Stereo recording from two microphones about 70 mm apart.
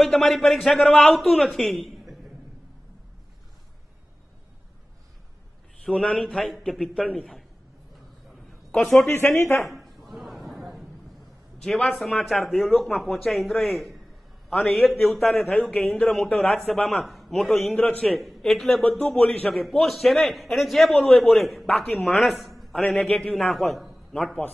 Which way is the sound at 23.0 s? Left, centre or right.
Centre.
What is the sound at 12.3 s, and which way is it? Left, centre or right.
A man's voice, centre.